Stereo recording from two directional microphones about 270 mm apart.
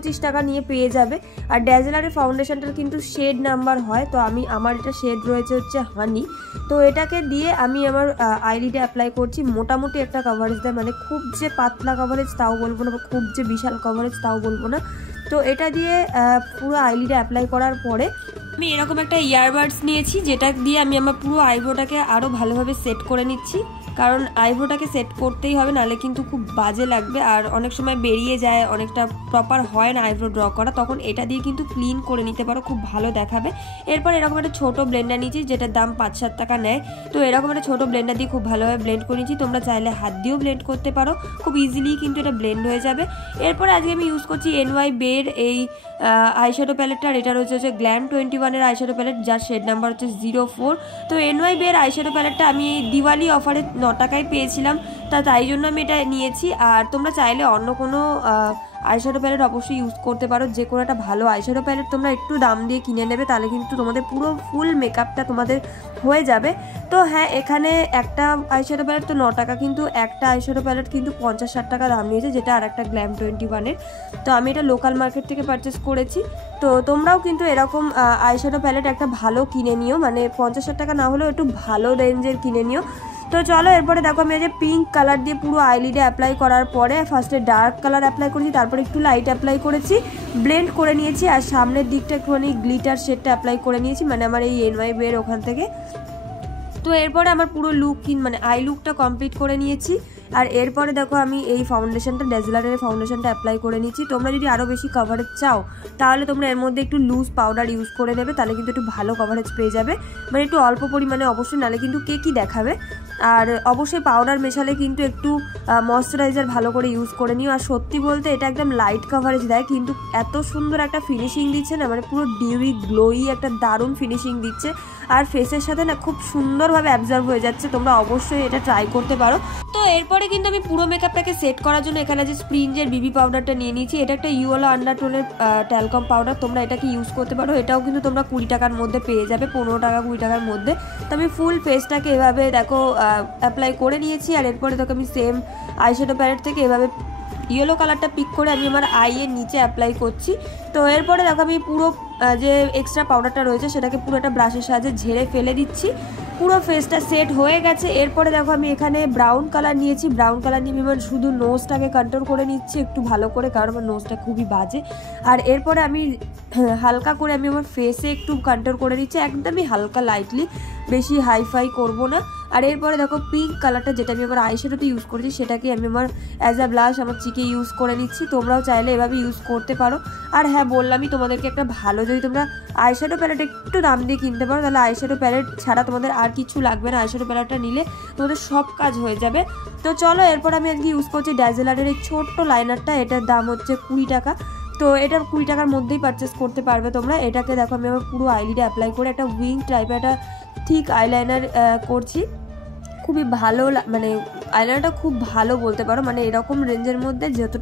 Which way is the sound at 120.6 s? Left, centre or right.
Centre.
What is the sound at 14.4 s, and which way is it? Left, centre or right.
Speech, centre.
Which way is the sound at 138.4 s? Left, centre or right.
Centre.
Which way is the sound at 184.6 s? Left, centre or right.
Centre.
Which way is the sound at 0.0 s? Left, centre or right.
Centre.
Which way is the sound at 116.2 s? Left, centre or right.
Centre.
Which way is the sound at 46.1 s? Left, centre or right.
Centre.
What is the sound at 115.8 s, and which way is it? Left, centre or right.
A woman's voice, centre.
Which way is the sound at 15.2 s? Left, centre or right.
Centre.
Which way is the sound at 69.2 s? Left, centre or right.
Centre.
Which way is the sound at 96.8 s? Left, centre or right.
Centre.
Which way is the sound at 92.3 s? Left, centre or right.
Centre.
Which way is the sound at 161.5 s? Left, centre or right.
Centre.